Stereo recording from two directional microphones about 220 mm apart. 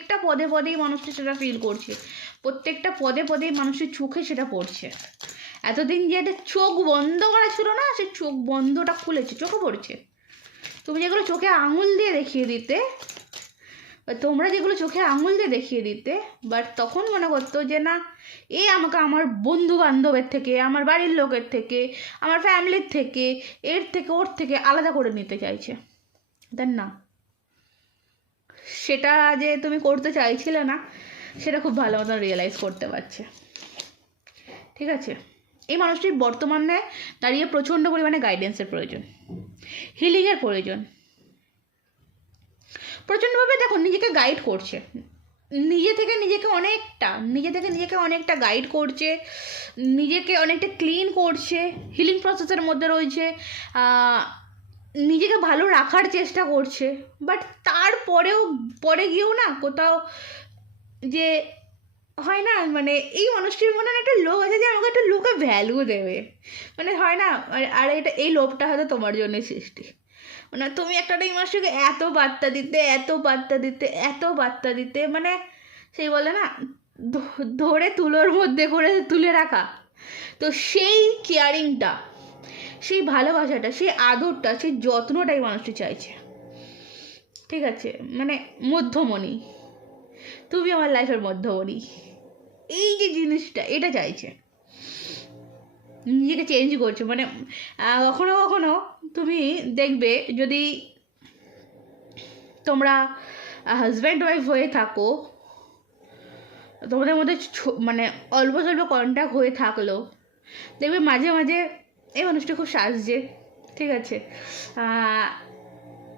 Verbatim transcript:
প্রত্যেকটা পদে পদেই মানুষটা সেটা ফিল করছে, প্রত্যেকটা পদে পদেই মানুষের চোখে সেটা পড়ছে। এতদিন যে একটা চোখ বন্ধ করা ছিল না, সে চোখ বন্ধটা খুলেছে, চোখে পড়ছে। তুমি যেগুলো চোখে আঙুল দিয়ে দেখিয়ে দিতে, তোমরা যেগুলো চোখে আঙুল দিয়ে দেখিয়ে দিতে, বাট তখন মনে করতো যে না এ আমাকে আমার বন্ধু বান্ধবের থেকে, আমার বাড়ির লোকের থেকে, আমার ফ্যামিলির থেকে, এর থেকে ওর থেকে আলাদা করে নিতে চাইছে। দেন না, সেটা যে তুমি করতে চাইছিলে না সেটা খুব ভালো মতন রিয়েলাইজ করতে পারছে। ঠিক আছে, এই মানুষটির বর্তমানে দাঁড়িয়ে প্রচণ্ড পরিমাণে গাইডেন্সের প্রয়োজন, হিলিংয়ের প্রয়োজন। প্রচণ্ডভাবে দেখো নিজেকে গাইড করছে, নিজে থেকে নিজেকে অনেকটা নিজে থেকে নিজেকে অনেকটা গাইড করছে, নিজেকে অনেকটা ক্লিন করছে, হিলিং প্রসেসের মধ্যে রয়েছে, নিজেকে ভালো রাখার চেষ্টা করছে। বাট তারপরেও পরে গিয়েও না কোথাও যে হয় না, মানে এই মানুষটির মনে একটা লোভ আছে যে আমাকে একটা লোকে ভ্যালু দেবে, মানে হয় না। আর এটা এই লোভটা হয়তো তোমার জন্যই সৃষ্টি, মানে তুমি একটা এই মানুষটাকে এত বার্তা দিতে এত বার্তা দিতে এত বার্তা দিতে মানে সেই বলে না ধরে তুলোর মধ্যে করে তুলে রাখা। তো সেই কেয়ারিংটা, সেই ভালোবাসাটা, সেই আদরটা, সেই যত্নটাই মানুষটি চাইছে। ঠিক আছে, মানে মধ্যমণি, তুমি আমার লাইফের মধ্যমণি, এই যে জিনিসটা এটা চাইছে। নিজেকে চেঞ্জ করছে, মানে কখনো কখনো তুমি দেখবে যদি তোমরা হাজব্যান্ড ওয়াইফ হয়ে থাকো, তোমাদের মধ্যে মানে অল্প স্বল্প কন্ট্যাক্ট হয়ে থাকলো, দেখবে মাঝে মাঝে এই মানুষটা খুব সাজছে। ঠিক আছে,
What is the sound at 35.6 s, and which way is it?
A woman's voice, 45° right (ahead or behind).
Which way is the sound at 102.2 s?
45° right (ahead or behind).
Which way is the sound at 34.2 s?
40° right (ahead or behind).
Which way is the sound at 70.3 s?
45° right (ahead or behind).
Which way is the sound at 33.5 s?
25° right (ahead or behind).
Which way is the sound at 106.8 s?
45° right (ahead or behind).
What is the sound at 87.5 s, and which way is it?
A woman's voice, 40° right (ahead or behind).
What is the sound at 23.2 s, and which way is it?
A woman's voice, 45° right (ahead or behind).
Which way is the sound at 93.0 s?
45° right (ahead or behind).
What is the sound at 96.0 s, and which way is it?
Speech, 40° right (ahead or behind).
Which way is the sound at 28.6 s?
45° right (ahead or behind).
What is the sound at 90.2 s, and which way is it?
A woman's voice, 45° right (ahead or behind).